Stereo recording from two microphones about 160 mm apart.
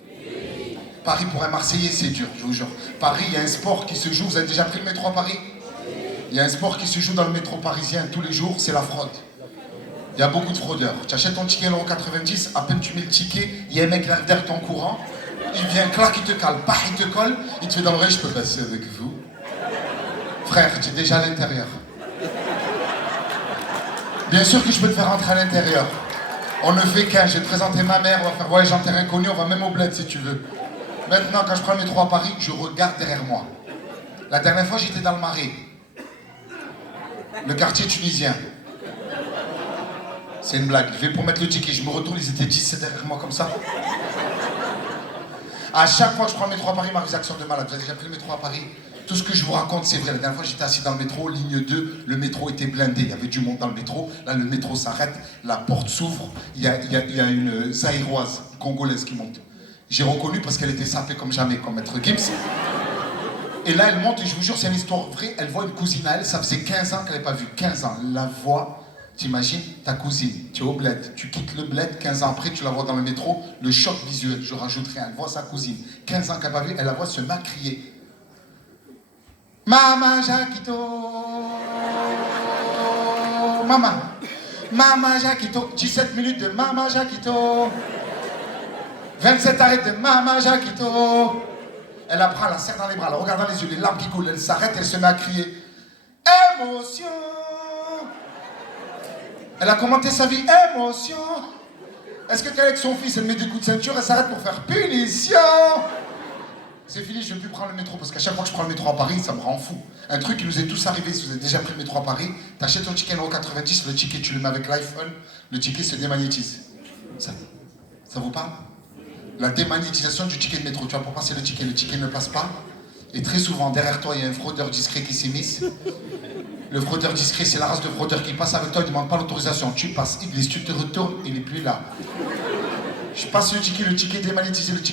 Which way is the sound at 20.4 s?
30° left (ahead or behind).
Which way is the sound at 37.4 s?
30° left (ahead or behind).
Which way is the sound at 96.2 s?
35° left (ahead or behind).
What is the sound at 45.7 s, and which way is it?
A man's voice, 35° left (ahead or behind).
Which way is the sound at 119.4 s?
35° left (ahead or behind).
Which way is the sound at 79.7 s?
35° left (ahead or behind).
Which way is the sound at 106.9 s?
35° left (ahead or behind).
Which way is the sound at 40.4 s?
30° left (ahead or behind).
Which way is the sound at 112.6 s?
35° left (ahead or behind).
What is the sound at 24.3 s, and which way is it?
A man's voice, 30° left (ahead or behind).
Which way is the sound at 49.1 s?
35° left (ahead or behind).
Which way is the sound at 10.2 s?
35° left (ahead or behind).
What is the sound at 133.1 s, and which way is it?
A man's voice, 35° left (ahead or behind).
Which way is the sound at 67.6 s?
35° left (ahead or behind).